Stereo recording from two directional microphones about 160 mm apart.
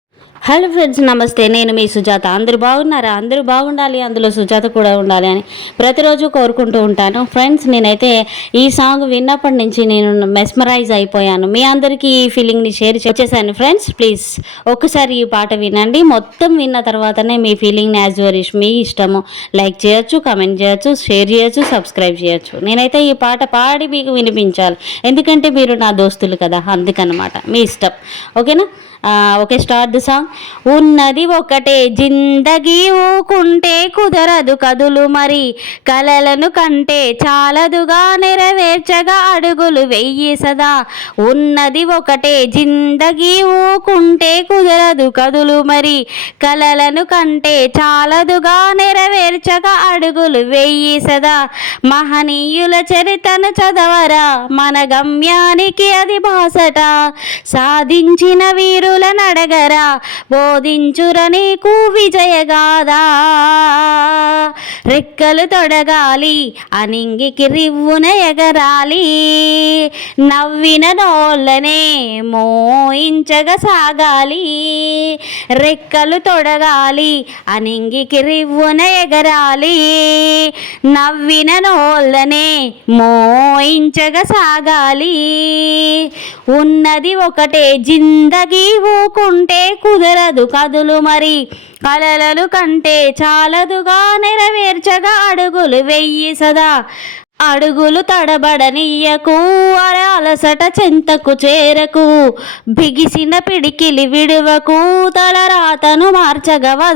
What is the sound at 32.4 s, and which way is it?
Speech, 55° left (ahead or behind).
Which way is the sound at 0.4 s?
35° left (ahead or behind).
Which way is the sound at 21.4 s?
40° left (ahead or behind).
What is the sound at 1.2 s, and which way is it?
A woman's voice, 45° left (ahead or behind).